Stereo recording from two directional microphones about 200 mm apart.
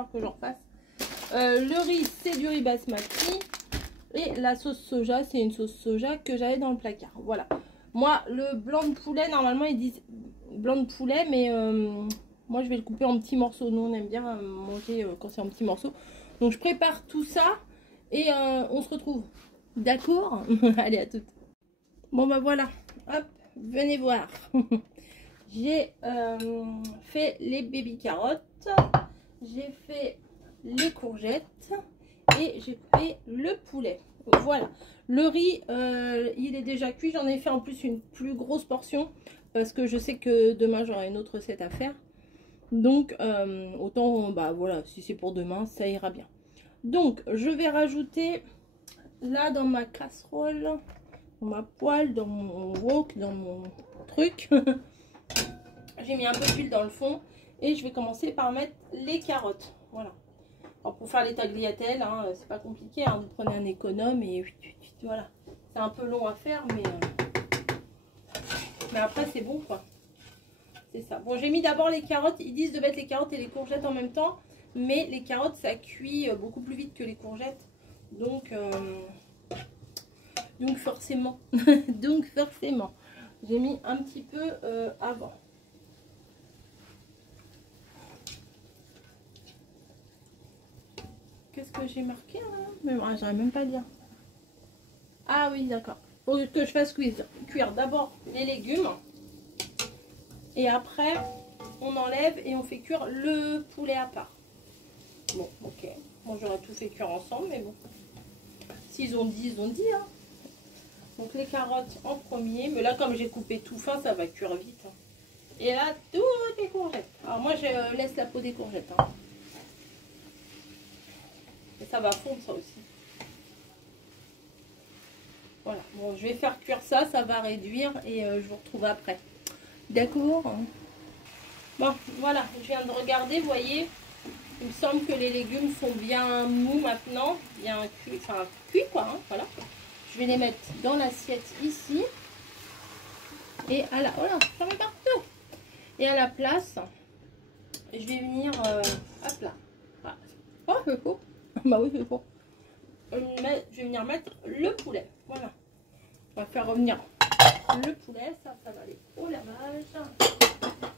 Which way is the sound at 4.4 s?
20° left (ahead or behind).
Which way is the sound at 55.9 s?
40° left (ahead or behind).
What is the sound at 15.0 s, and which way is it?
Speech, 30° left (ahead or behind).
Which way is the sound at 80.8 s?
40° left (ahead or behind).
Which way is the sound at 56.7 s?
40° left (ahead or behind).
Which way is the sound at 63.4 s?
40° left (ahead or behind).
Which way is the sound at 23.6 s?
40° left (ahead or behind).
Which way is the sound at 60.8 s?
35° left (ahead or behind).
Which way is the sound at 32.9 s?
30° left (ahead or behind).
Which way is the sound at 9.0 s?
30° left (ahead or behind).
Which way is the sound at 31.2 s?
40° left (ahead or behind).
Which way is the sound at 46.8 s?
35° left (ahead or behind).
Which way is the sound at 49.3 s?
40° left (ahead or behind).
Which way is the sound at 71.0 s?
35° left (ahead or behind).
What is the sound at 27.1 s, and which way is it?
Speech, 35° left (ahead or behind).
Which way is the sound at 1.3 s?
25° left (ahead or behind).